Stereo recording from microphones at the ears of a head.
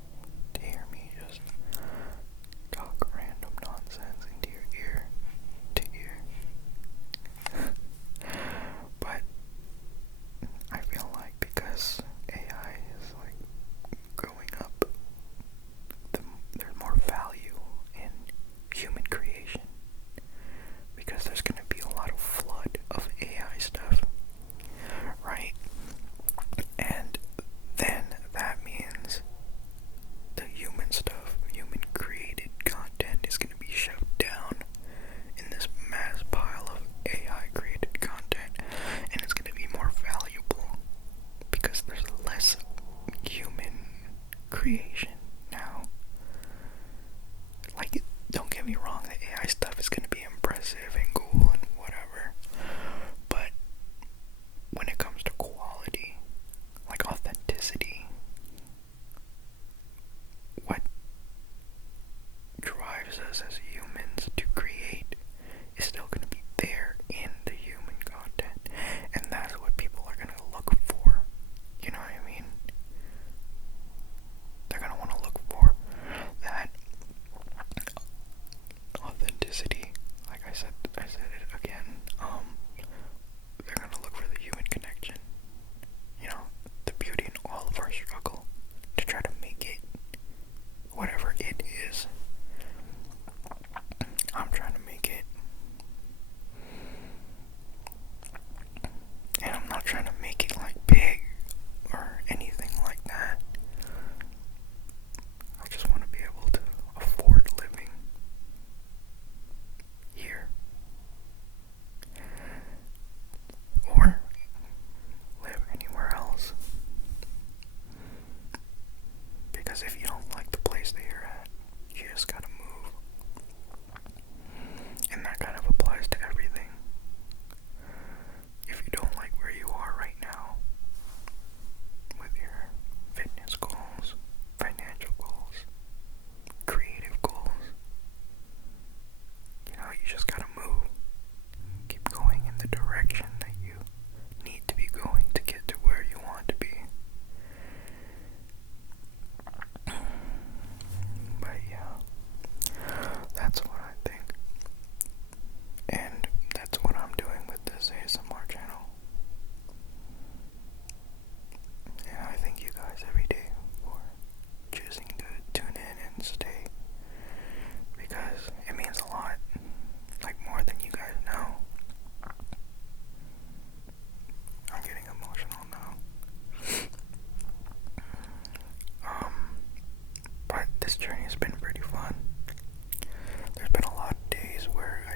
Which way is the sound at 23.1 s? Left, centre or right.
Right.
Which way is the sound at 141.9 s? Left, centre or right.
Right.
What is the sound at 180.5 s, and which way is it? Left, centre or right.
Whispering, right.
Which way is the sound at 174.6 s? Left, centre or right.
Left.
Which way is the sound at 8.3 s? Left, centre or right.
Right.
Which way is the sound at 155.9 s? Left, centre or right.
Left.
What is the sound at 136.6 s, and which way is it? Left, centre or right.
Whispering, right.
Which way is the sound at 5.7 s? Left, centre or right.
Left.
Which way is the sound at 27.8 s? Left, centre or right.
Left.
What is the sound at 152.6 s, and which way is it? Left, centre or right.
Whispering, right.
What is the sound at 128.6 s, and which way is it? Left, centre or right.
Whispering, right.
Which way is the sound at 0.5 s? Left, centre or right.
Left.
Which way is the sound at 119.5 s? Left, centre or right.
Left.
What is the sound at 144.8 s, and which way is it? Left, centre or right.
Whispering, right.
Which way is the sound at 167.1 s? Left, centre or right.
Left.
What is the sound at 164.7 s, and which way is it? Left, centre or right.
Whispering, left.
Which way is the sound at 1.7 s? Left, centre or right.
Right.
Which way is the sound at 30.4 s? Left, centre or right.
Left.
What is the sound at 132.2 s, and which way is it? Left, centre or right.
Whispering, right.